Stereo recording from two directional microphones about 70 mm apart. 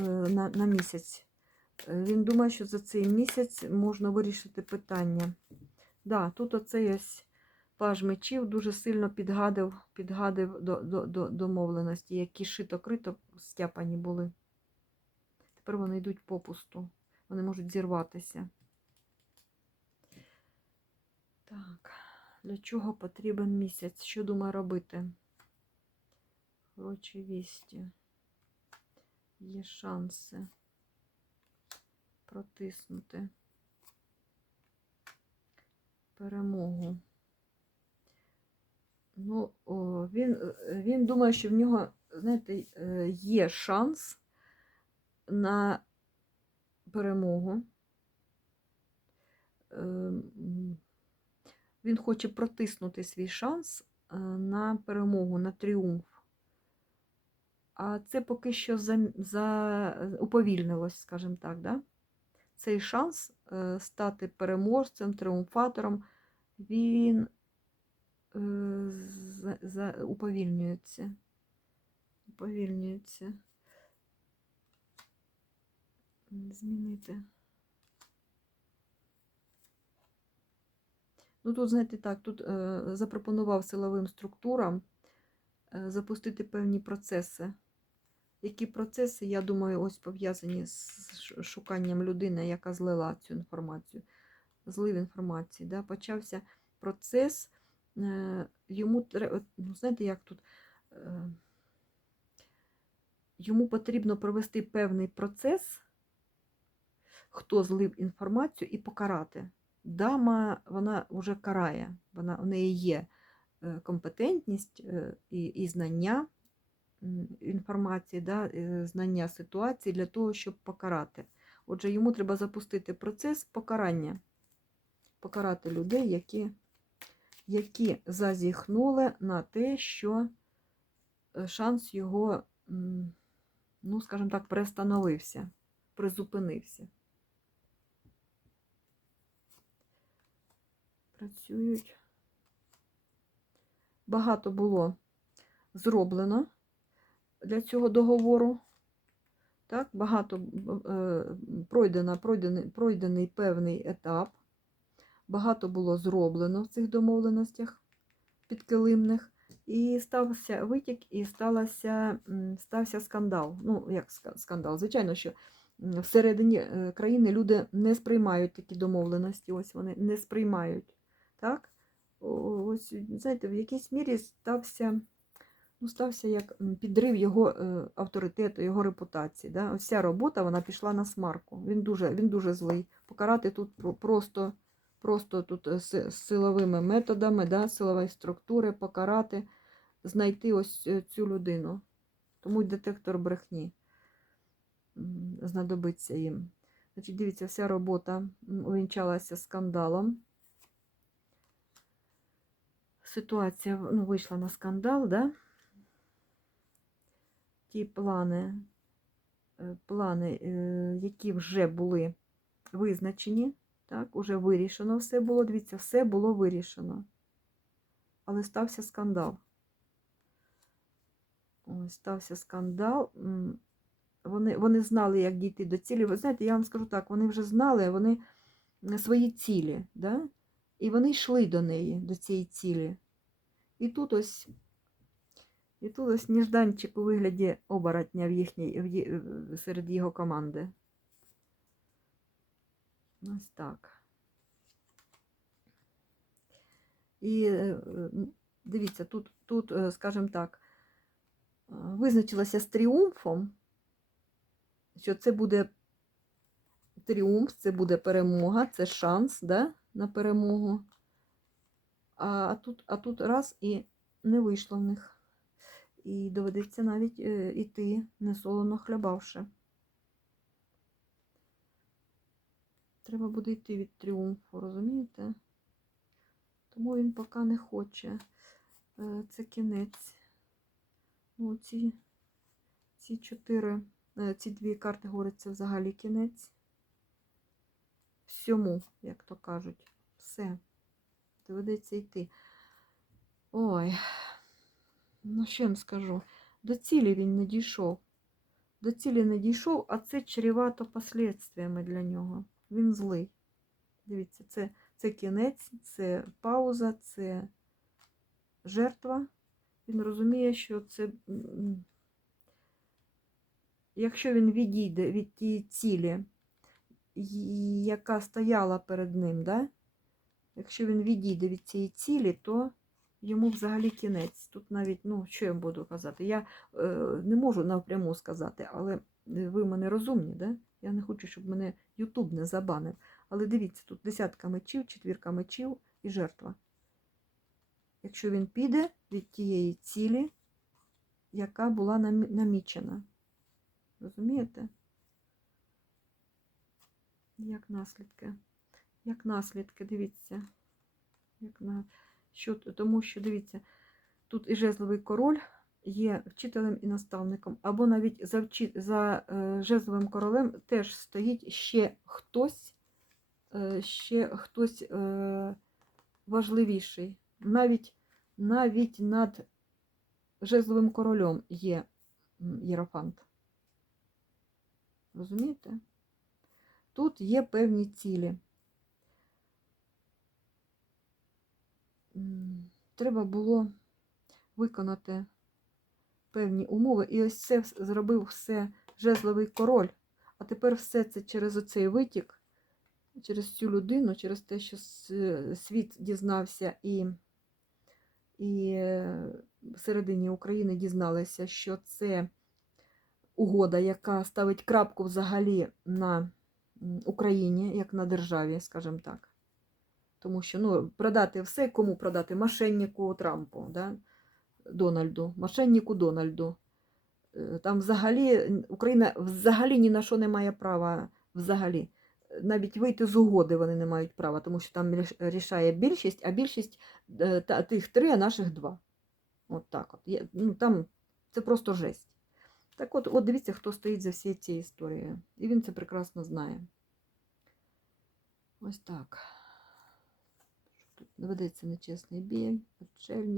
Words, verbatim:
на, на місяць. Він думає, що за цей місяць можна вирішити питання. Да, тут оцей ось паж мечів дуже сильно підгадив, підгадив до, до, до домовленості, які шито-крито стяпані були. Тепер вони йдуть попусту. Вони можуть зірватися. Так, для чого потрібен місяць? Що думає робити? Хороші вісті. Є шанси протиснути перемогу. Ну, о, він, він думає, що в нього, знаєте, є шанс на перемогу. Він хоче протиснути свій шанс на перемогу, на тріумф. А це поки що за, за, уповільнилось, скажімо так, да? Цей шанс е, стати переможцем, тріумфатором, він е, за, за, уповільнюється. Уповільнюється. Змінити. Ну тут, знаєте, так, тут е, запропонував силовим структурам е, запустити певні процеси. Які процеси, я думаю, ось пов'язані з шуканням людини, яка злила цю інформацію. Злив інформації. Да? Почався процес, е, йому треба, ну, знаєте, як тут, е, йому потрібно провести певний процес, хто злив інформацію, і покарати. Дама, вона вже карає, вона, у неї є компетентність і, і знання інформації, да, знання ситуації для того, щоб покарати. Отже, йому треба запустити процес покарання. Покарати людей, які, які зазіхнули на те, що шанс його, ну, скажімо так, приостановився, призупинився. Працюють. Багато було зроблено для цього договору. Так, багато е, пройдено, пройдений, пройдений певний етап. Багато було зроблено в цих домовленостях підкилимних. І стався витік, і сталося, стався скандал. Ну, як скандал? Звичайно, що всередині країни люди не сприймають такі домовленості. Ось вони не сприймають. Так? Ось, знаєте, в якійсь мірі стався, ну, стався як підрив його авторитету, його репутації. Да? Ось вся робота, вона пішла на смарку. Він дуже, він дуже злий. Покарати тут просто, просто тут з силовими методами, да? Силової структури, покарати, знайти ось цю людину. Тому й детектор брехні знадобиться їм. Значить, дивіться, вся робота увінчалася скандалом. Ситуація, ну, вийшла на скандал, да? Ті плани, плани, які вже були визначені, так, уже вирішено все було, дивіться, все було вирішено. Але стався скандал. Ось, стався скандал. Вони, вони знали, як дійти до цілі. Ви знаєте, я вам скажу так, вони вже знали, вони свої цілі, да? І вони йшли до неї, до цієї цілі. І тут ось, і тут ось нежданчик у вигляді оборотня в їхній, в, серед його команди. Ось так. І дивіться, тут, тут, скажімо так, визначилася з тріумфом, що це буде тріумф, це буде перемога, це шанс, да, на перемогу. А тут, а тут раз і не вийшло в них. І доведеться навіть іти, не солоно хлябавши. Треба буде йти від тріумфу, розумієте? Тому він поки не хоче. Це кінець. Ну, ці, ці чотири, ці дві карти говорять, це взагалі кінець. Всьому, як то кажуть. Все. Доведеться йти. Ой. Ну, що я вам скажу? До цілі він не дійшов. До цілі не дійшов, а це чревато последствиями для нього. Він злий. Дивіться, це, це кінець, це пауза, це жертва. Він розуміє, що це, якщо він відійде від тієї цілі, яка стояла перед ним, да? Якщо він відійде від цієї цілі, то йому взагалі кінець. Тут навіть, ну, що я буду казати? Я е, не можу напряму сказати, але ви в мене розумні, да? Я не хочу, щоб мене Ютуб не забанив. Але дивіться, тут десятка мечів, четвірка мечів і жертва. Якщо він піде від тієї цілі, яка була намічена. Розумієте? Як наслідки? Як наслідки, дивіться. Як на... що... Тому що, дивіться, тут і жезловий король є вчителем і наставником. Або навіть за, вчи... за е, жезловим королем теж стоїть ще хтось, е, ще хтось е, важливіший. Навіть, навіть над жезловим королем є Єрофант. Розумієте? Тут є певні цілі. Треба було виконати певні умови. І ось це зробив все жезловий король. А тепер все це через оцей витік, через цю людину, через те, що світ дізнався і, і всередині України дізналися, що це угода, яка ставить крапку взагалі на Україні, як на державі, скажімо так. Тому що, ну, продати все, кому продати? Мошеннику Трампу, да? Дональду, мошеннику Дональду. Там взагалі, Україна взагалі ні на що не має права, взагалі. Навіть вийти з угоди вони не мають права, тому що там рішає більшість, а більшість тих три, а наших два. От так от. Ну, там це просто жесть. Так от, от дивіться, хто стоїть за всією цією історією. І він це прекрасно знає. Ось так. Тут доведеться нечесний бій, отчельник.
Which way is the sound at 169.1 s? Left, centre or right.
Right.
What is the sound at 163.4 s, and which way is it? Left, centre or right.
Speech, right.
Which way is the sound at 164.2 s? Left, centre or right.
Right.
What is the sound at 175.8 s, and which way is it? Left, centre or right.
Speech, right.